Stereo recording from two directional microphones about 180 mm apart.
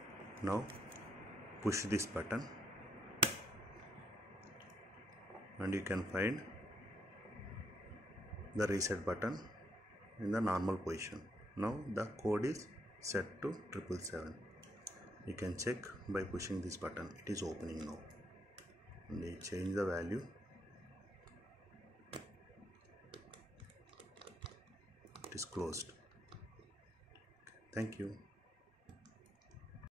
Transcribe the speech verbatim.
Now push this button and you can find the reset button in the normal position. Now the code is set to triple seven. You can check by pushing this button. It is opening now. And you change the value. It is closed. Thank you.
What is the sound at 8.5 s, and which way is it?
Speech, 20° right (ahead or behind).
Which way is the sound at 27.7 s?
15° right (ahead or behind).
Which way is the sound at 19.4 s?
20° right (ahead or behind).